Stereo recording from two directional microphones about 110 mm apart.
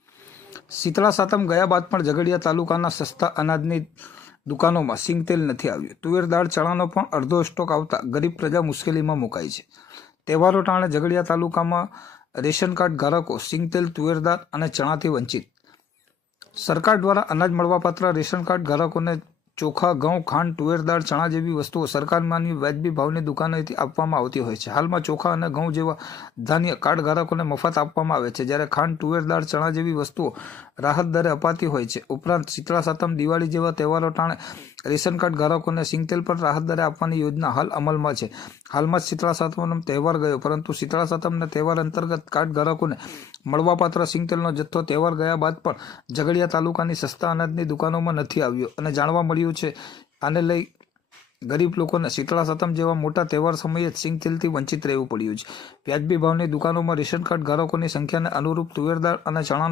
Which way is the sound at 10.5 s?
10° left (ahead or behind).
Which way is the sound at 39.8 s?
40° left (ahead or behind).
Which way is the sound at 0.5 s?
25° left (ahead or behind).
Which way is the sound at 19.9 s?
30° left (ahead or behind).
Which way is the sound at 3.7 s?
15° left (ahead or behind).